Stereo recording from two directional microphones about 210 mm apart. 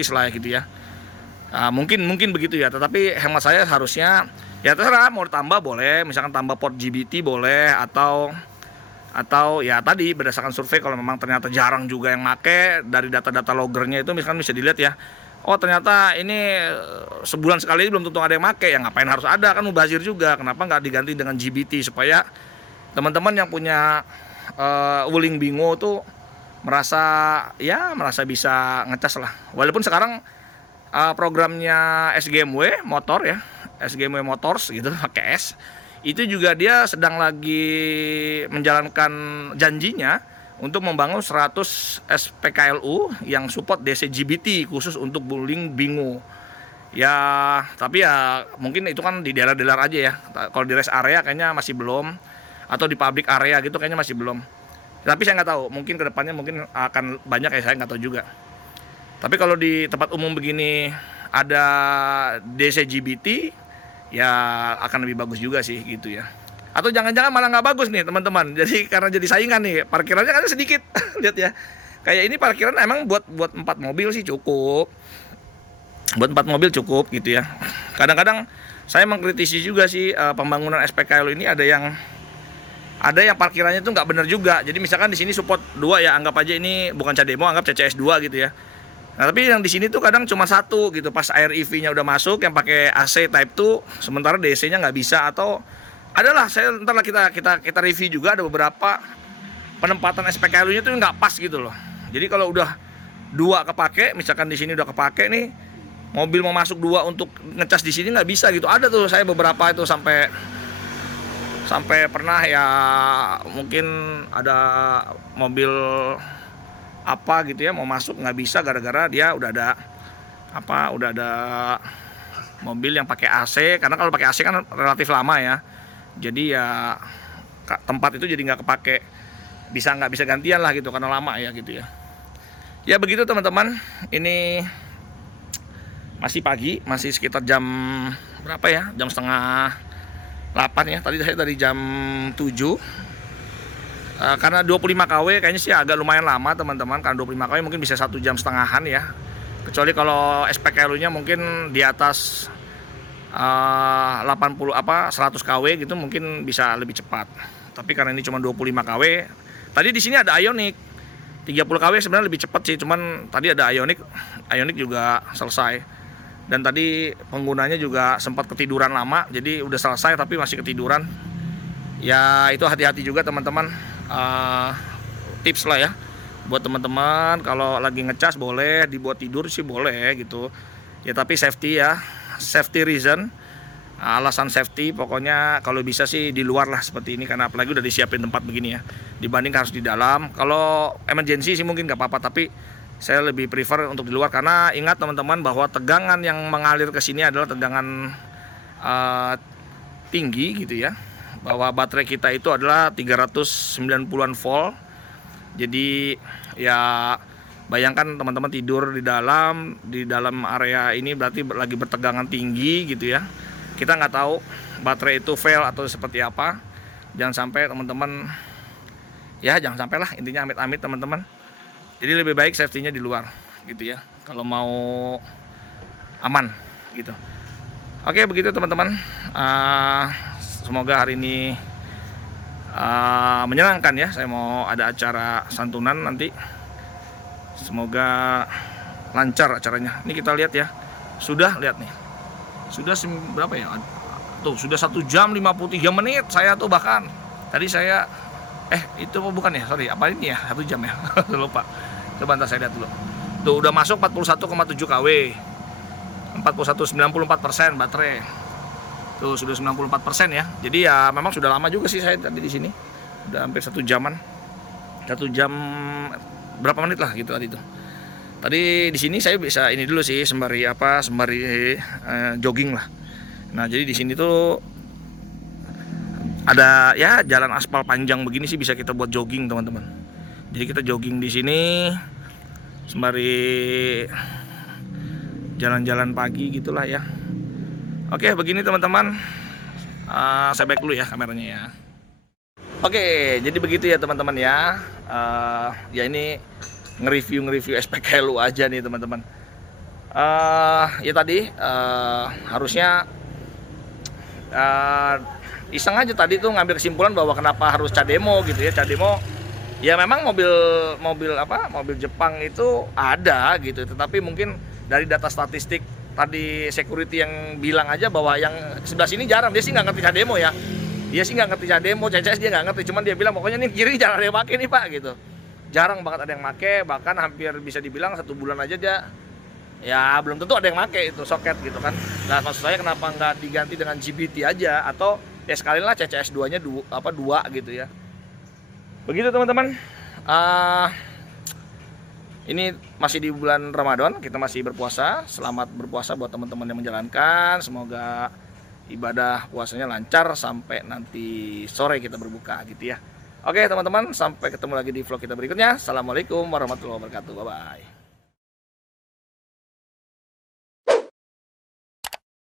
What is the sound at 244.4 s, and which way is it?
Speech, centre (ahead or behind).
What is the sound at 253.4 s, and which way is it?
Speech, 5° right (ahead or behind).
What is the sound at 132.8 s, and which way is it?
Speech, 5° right (ahead or behind).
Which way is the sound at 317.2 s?
Centre (ahead or behind).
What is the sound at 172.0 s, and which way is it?
Speech, 30° left (ahead or behind).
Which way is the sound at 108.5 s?
40° left (ahead or behind).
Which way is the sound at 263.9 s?
5° right (ahead or behind).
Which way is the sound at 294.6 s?
Centre (ahead or behind).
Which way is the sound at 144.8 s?
10° right (ahead or behind).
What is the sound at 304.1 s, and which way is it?
Vehicle, centre (ahead or behind).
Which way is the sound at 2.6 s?
35° left (ahead or behind).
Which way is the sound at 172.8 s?
10° right (ahead or behind).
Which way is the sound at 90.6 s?
10° right (ahead or behind).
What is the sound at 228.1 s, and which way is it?
Speech, 5° right (ahead or behind).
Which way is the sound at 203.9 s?
10° right (ahead or behind).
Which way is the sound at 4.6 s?
5° right (ahead or behind).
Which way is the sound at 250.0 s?
5° right (ahead or behind).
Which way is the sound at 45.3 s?
10° right (ahead or behind).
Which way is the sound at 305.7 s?
5° left (ahead or behind).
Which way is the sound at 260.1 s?
5° right (ahead or behind).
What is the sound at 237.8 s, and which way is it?
Speech, 10° right (ahead or behind).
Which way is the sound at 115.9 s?
5° right (ahead or behind).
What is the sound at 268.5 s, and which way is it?
Speech, 5° right (ahead or behind).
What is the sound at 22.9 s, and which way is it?
Speech, 10° right (ahead or behind).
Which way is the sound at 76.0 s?
5° right (ahead or behind).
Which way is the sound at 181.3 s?
10° right (ahead or behind).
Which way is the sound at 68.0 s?
5° right (ahead or behind).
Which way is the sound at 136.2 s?
20° right (ahead or behind).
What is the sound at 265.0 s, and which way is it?
Speech, 20° right (ahead or behind).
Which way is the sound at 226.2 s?
10° right (ahead or behind).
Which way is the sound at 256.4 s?
5° right (ahead or behind).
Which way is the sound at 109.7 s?
Centre (ahead or behind).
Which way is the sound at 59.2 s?
5° right (ahead or behind).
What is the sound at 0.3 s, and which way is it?
Speech, 5° right (ahead or behind).